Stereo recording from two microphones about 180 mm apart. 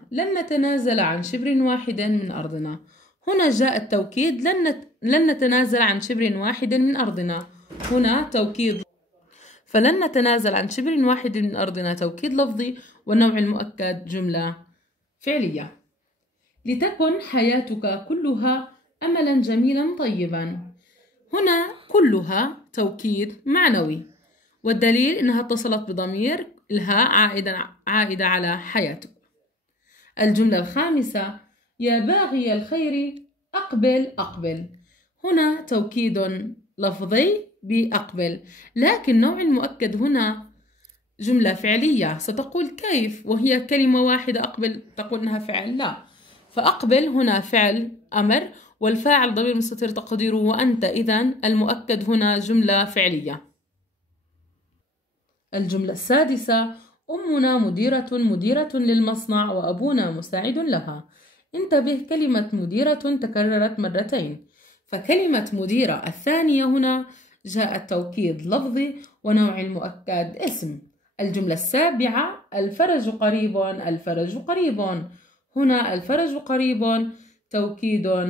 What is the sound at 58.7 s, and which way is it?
A woman's voice, 55° left (ahead or behind).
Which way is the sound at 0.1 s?
45° left (ahead or behind).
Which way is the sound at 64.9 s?
40° left (ahead or behind).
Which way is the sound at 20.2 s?
55° left (ahead or behind).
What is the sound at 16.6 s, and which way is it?
Speech, 75° left (ahead or behind).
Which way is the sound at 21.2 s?
45° left (ahead or behind).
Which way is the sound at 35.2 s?
50° left (ahead or behind).